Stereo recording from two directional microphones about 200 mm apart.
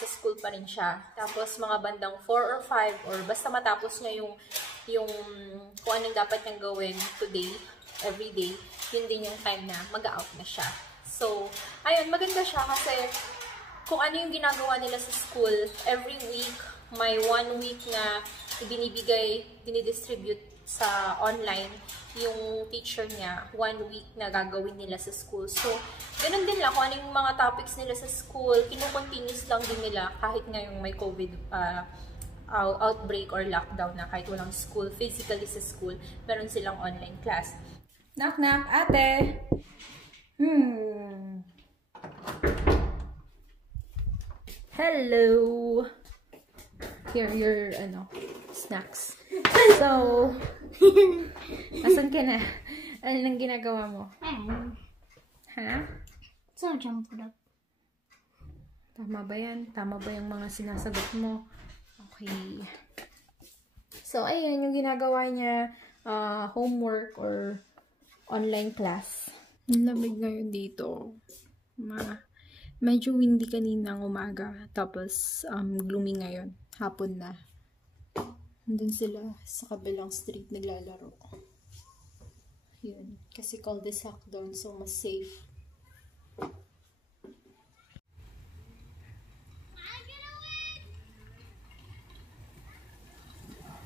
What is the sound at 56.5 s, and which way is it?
Speech, 25° right (ahead or behind).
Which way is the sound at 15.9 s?
5° left (ahead or behind).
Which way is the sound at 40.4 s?
20° right (ahead or behind).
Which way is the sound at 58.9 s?
20° right (ahead or behind).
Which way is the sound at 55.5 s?
15° right (ahead or behind).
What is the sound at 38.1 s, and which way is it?
A woman's voice, 25° right (ahead or behind).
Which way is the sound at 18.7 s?
5° left (ahead or behind).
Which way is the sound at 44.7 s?
10° right (ahead or behind).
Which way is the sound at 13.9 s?
5° left (ahead or behind).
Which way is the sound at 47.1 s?
20° right (ahead or behind).